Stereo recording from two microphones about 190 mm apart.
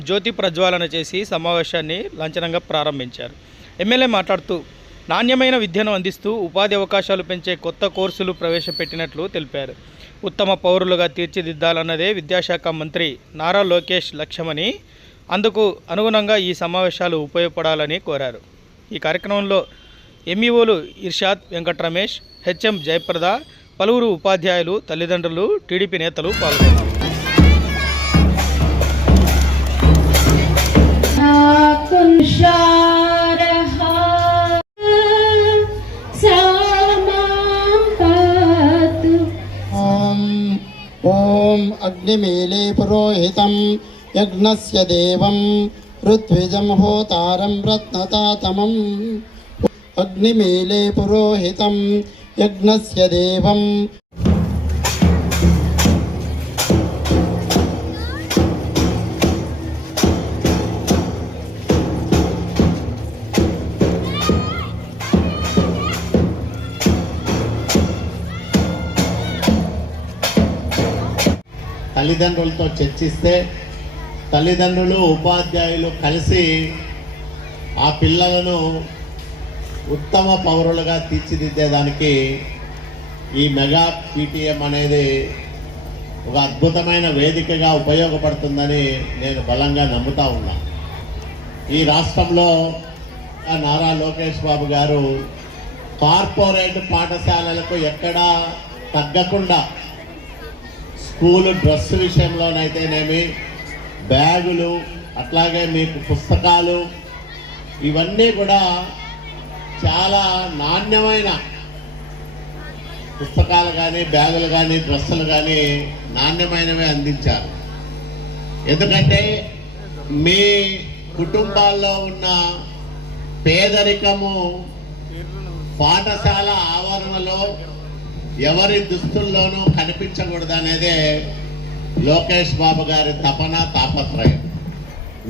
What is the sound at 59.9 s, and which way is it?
Music, 40° left (ahead or behind).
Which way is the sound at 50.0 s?
30° left (ahead or behind).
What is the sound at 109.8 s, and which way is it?
Speech, 60° left (ahead or behind).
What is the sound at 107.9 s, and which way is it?
Speech, 65° left (ahead or behind).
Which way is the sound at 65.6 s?
20° left (ahead or behind).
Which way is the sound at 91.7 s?
65° left (ahead or behind).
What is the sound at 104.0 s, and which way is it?
Speech, 65° left (ahead or behind).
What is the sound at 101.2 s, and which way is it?
Speech, 70° left (ahead or behind).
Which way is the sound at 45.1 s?
30° left (ahead or behind).